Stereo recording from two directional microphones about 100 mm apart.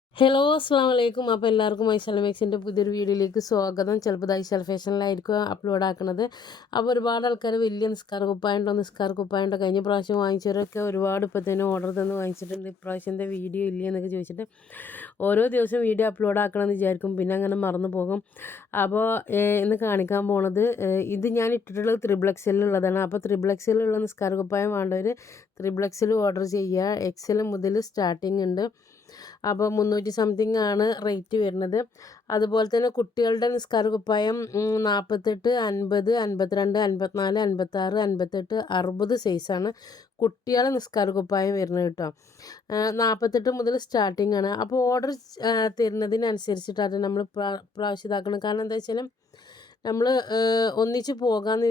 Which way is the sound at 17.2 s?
20° left (ahead or behind).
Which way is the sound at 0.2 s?
55° left (ahead or behind).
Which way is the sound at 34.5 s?
30° left (ahead or behind).